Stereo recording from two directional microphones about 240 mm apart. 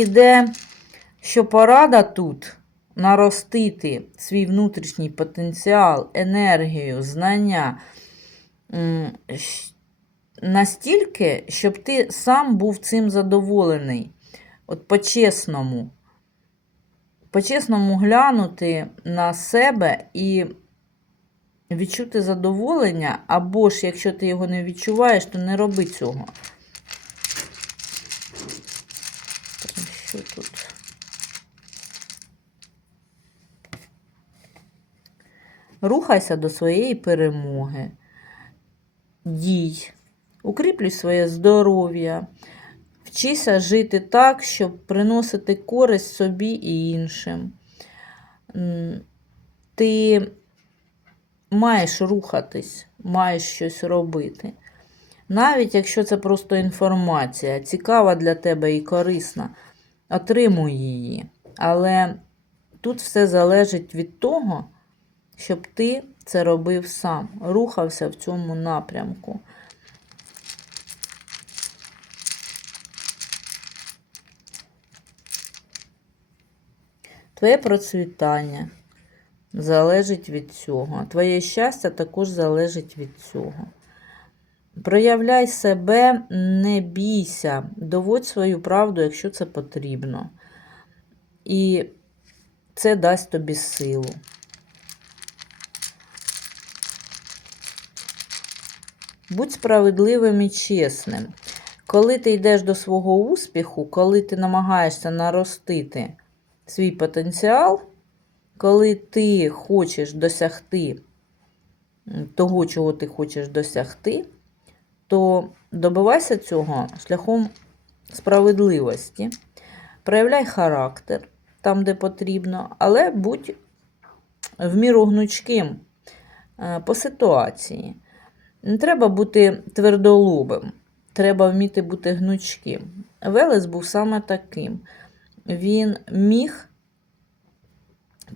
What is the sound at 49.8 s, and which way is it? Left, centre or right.
A woman's voice, centre.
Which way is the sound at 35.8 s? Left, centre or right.
Centre.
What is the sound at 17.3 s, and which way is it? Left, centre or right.
A woman's voice, centre.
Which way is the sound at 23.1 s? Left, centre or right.
Centre.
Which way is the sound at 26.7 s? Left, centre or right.
Left.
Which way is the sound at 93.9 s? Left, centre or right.
Left.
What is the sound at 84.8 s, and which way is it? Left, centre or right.
Speech, centre.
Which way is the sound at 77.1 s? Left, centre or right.
Centre.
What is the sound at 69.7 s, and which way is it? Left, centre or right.
Crumpling, left.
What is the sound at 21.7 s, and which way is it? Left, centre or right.
A woman's voice, centre.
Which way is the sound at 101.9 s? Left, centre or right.
Centre.